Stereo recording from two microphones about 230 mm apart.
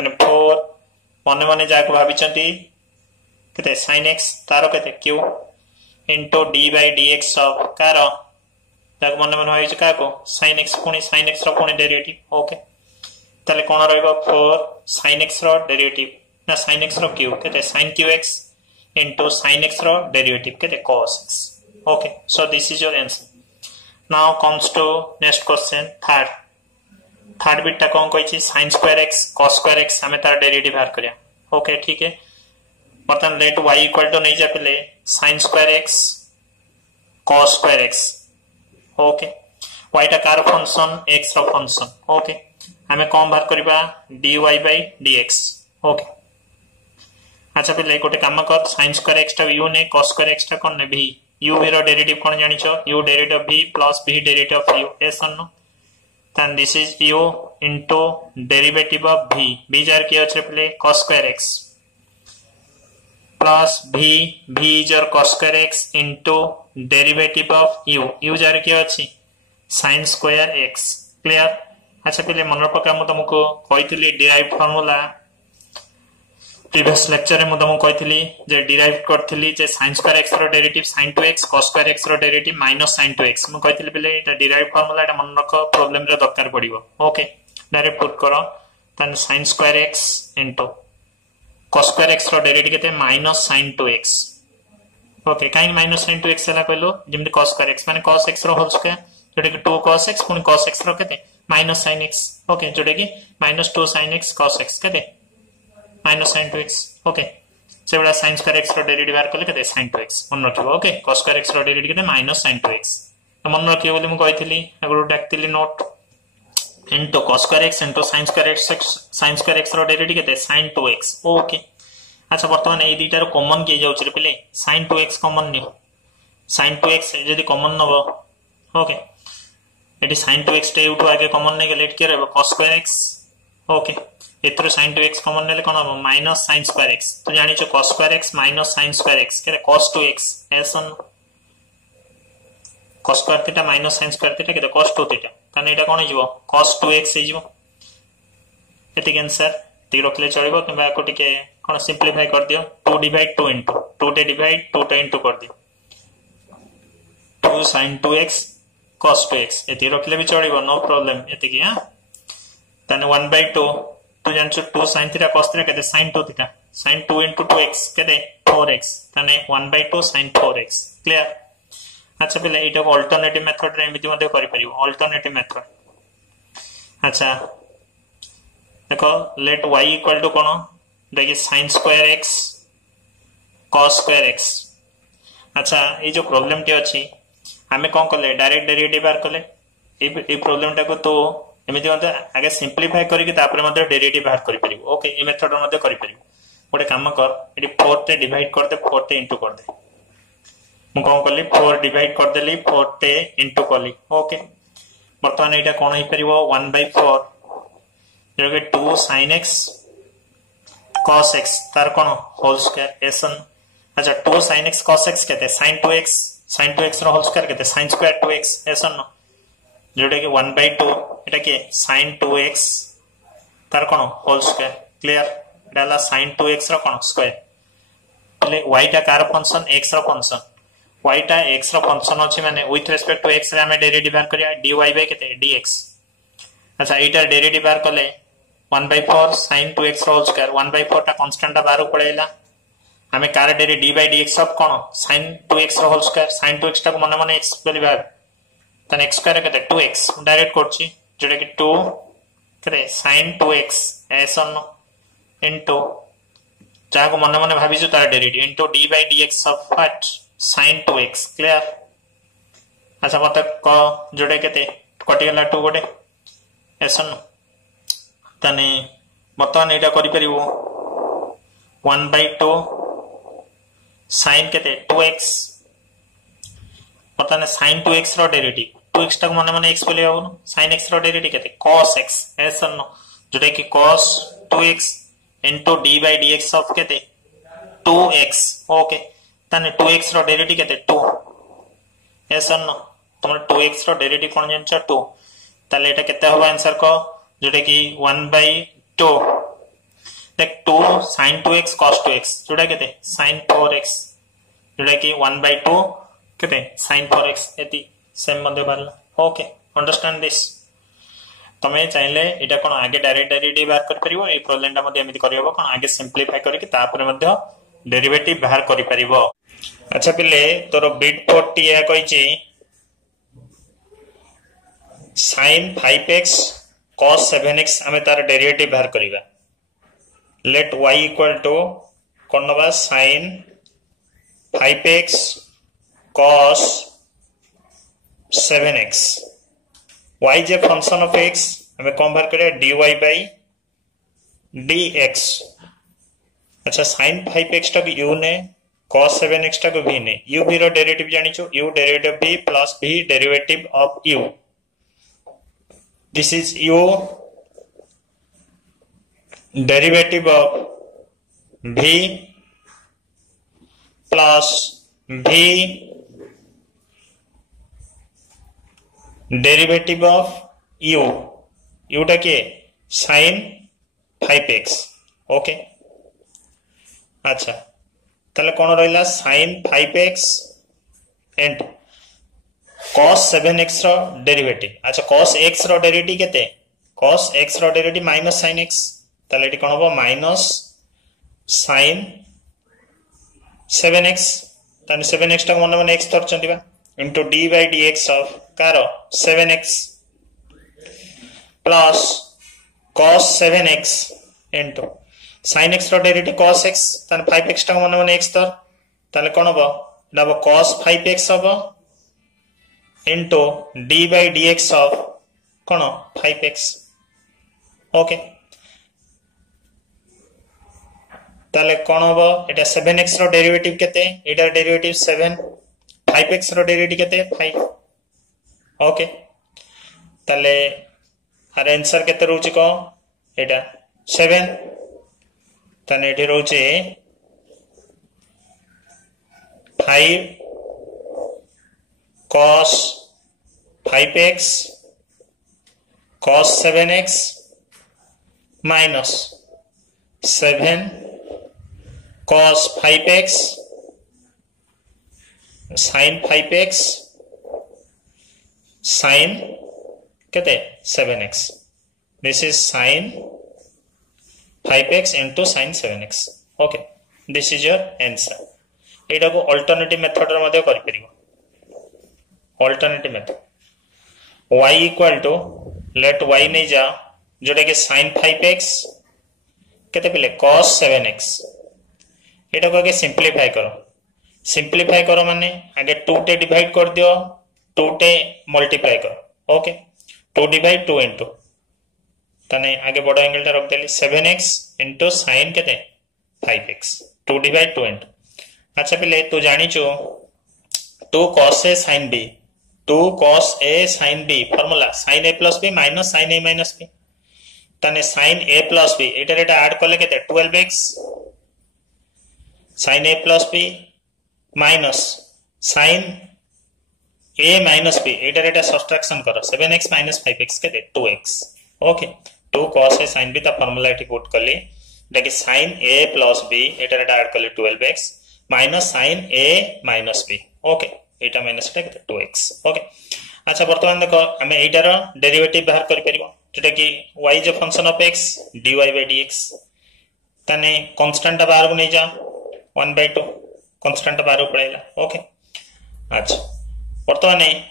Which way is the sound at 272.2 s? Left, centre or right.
Left.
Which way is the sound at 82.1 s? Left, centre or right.
Left.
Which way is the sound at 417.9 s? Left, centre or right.
Left.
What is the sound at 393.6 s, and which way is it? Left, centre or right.
A man's voice, left.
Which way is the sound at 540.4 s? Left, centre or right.
Left.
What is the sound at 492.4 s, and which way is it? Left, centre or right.
Speech, left.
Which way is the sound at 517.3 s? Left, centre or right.
Left.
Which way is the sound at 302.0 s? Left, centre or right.
Left.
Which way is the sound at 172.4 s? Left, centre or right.
Left.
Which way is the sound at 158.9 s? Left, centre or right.
Left.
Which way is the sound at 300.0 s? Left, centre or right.
Left.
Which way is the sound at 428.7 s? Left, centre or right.
Left.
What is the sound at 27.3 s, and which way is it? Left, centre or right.
Speech, left.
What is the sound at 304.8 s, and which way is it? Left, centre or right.
Speech, left.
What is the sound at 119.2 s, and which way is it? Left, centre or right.
Speech, left.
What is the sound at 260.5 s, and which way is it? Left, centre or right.
A man's voice, left.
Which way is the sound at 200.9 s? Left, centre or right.
Left.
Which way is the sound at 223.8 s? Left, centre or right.
Left.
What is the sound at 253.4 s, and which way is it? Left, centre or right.
A man's voice, left.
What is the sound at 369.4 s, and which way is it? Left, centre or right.
A man's voice, left.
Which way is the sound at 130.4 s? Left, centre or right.
Left.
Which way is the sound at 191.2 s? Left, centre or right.
Left.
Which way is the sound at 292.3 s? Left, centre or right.
Left.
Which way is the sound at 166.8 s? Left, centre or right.
Left.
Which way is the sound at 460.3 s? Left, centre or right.
Left.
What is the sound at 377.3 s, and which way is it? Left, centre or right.
A man's voice, left.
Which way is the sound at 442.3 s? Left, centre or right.
Left.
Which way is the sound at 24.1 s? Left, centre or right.
Left.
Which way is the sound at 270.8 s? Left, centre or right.
Left.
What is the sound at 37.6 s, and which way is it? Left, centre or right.
A man's voice, left.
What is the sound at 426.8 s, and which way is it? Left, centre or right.
Speech, left.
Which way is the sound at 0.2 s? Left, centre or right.
Left.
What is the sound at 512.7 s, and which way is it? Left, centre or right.
A man's voice, left.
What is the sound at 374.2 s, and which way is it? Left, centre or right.
A man's voice, left.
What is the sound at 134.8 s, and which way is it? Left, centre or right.
Speech, left.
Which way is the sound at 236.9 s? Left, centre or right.
Left.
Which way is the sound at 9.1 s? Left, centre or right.
Left.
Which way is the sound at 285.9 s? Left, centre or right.
Left.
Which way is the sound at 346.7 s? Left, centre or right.
Left.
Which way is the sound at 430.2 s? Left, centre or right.
Left.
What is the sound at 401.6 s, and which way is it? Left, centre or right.
A man's voice, left.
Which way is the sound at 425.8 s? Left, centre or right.
Left.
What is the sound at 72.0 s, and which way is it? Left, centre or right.
Speech, left.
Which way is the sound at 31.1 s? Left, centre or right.
Left.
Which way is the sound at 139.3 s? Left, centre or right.
Left.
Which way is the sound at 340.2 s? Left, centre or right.
Left.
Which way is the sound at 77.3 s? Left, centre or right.
Left.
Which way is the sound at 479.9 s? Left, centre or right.
Left.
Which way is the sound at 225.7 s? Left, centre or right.
Left.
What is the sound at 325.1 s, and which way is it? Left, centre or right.
Speech, left.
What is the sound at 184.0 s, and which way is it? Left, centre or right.
Speech, left.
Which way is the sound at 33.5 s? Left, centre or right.
Left.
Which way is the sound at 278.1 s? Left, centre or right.
Left.